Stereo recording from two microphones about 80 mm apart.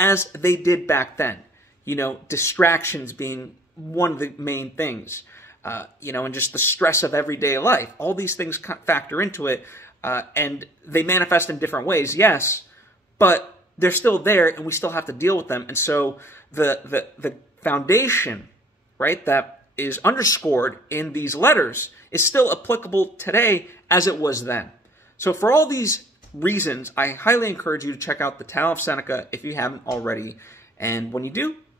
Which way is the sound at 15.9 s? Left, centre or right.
Left.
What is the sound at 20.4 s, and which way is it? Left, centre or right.
Speech, left.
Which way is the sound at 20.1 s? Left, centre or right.
Left.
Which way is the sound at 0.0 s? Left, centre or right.
Left.